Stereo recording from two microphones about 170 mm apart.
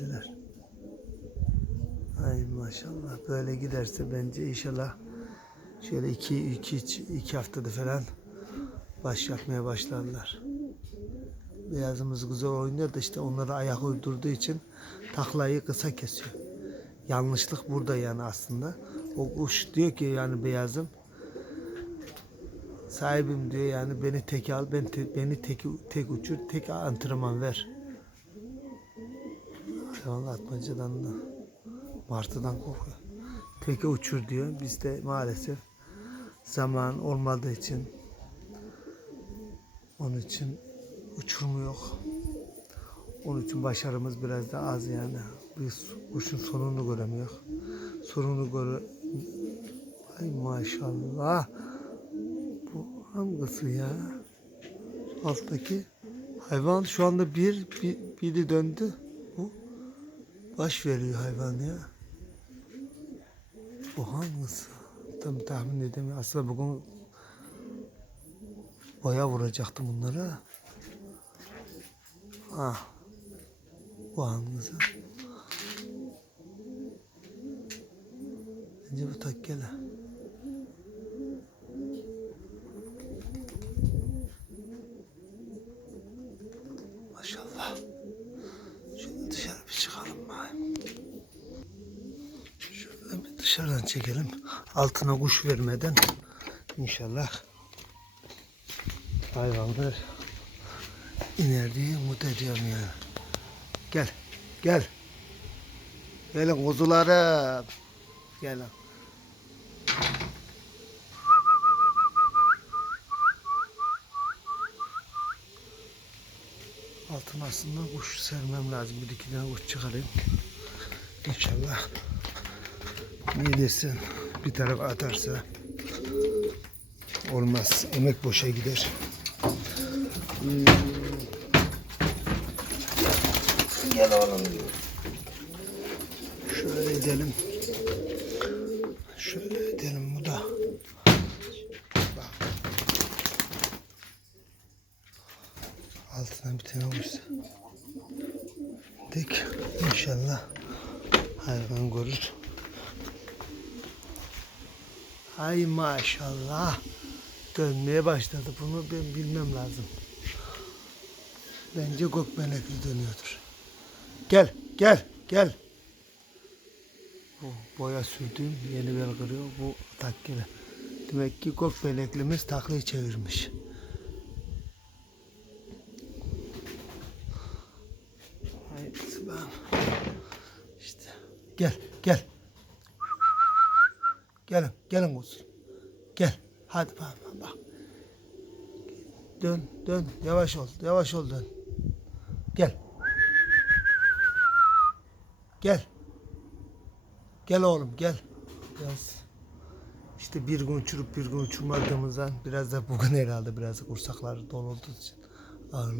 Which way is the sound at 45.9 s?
25° left (ahead or behind).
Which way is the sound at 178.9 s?
Centre (ahead or behind).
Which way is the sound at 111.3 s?
10° left (ahead or behind).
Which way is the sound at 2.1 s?
15° left (ahead or behind).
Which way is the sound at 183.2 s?
5° right (ahead or behind).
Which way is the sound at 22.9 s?
5° right (ahead or behind).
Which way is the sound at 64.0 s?
5° right (ahead or behind).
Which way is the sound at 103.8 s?
Centre (ahead or behind).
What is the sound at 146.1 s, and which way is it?
Pigeon, 5° left (ahead or behind).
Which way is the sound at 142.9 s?
15° right (ahead or behind).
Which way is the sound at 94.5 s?
20° right (ahead or behind).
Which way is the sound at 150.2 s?
15° left (ahead or behind).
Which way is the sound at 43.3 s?
15° left (ahead or behind).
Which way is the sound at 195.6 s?
Centre (ahead or behind).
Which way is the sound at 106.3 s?
Centre (ahead or behind).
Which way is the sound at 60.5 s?
Centre (ahead or behind).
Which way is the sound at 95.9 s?
60° right (ahead or behind).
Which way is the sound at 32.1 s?
5° right (ahead or behind).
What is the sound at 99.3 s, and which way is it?
Speech, 20° left (ahead or behind).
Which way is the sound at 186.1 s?
Centre (ahead or behind).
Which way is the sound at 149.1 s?
5° right (ahead or behind).